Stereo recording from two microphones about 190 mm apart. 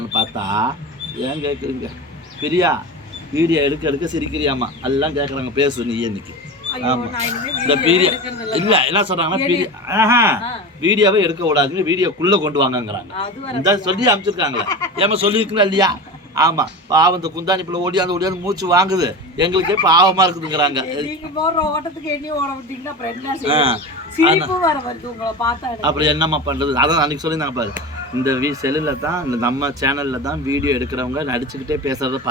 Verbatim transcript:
பார்த்தா ஏன் கேட்குறீங்க பிரியா வீடியோ எடுக்க எடுக்க சிரிக்கிறியாமா அதெல்லாம் கேட்குறாங்க பேசு நீ இன்னைக்கு ஆமாம் இந்த வீடியோ இல்லை என்ன சொல்கிறாங்கன்னா வீடியோ ஆஹா வீடியோவே எடுக்க விடாதுங்க வீடியோக்குள்ளே கொண்டு வாங்கங்கிறாங்க இந்த சொல்லி அனுப்பிச்சிருக்காங்களே ஏமா சொல்லியிருக்கீங்களா இல்லையா ஆமாம் பாவம் இந்த குந்தாணி பிள்ளை ஓடியாந்து ஓடியாந்து மூச்சு வாங்குது எங்களுக்கே பாவமாக இருக்குதுங்கிறாங்க அப்புறம் என்னம்மா பண்ணுறது அதான் அன்றைக்கி சொல்லி நாங்கள் பாரு இந்த வீ செல்லில் தான் இந்த நம்ம சேனலில் தான் வீடியோ எடுக்கிறவங்க நடிச்சுக்கிட்டே பேசுகிறத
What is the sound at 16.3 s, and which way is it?
A man's voice, 20° right (ahead or behind).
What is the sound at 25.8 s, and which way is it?
A man's voice, 20° right (ahead or behind).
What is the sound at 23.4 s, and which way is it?
A man's voice, 30° right (ahead or behind).